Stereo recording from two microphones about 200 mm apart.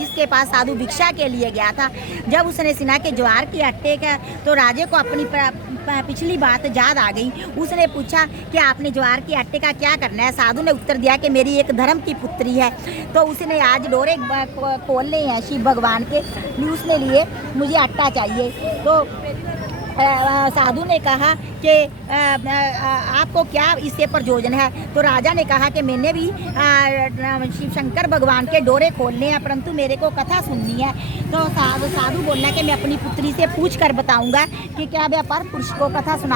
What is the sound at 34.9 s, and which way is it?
Speech, 20° right (ahead or behind).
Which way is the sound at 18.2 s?
25° right (ahead or behind).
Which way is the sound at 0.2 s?
50° right (ahead or behind).